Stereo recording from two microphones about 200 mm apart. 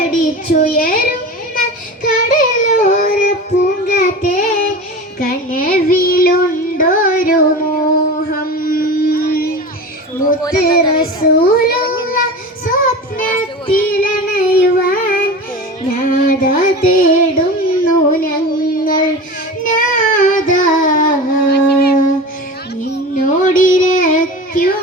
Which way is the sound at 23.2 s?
40° left (ahead or behind).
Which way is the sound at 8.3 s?
45° left (ahead or behind).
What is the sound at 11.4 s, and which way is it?
Child singing, 45° left (ahead or behind).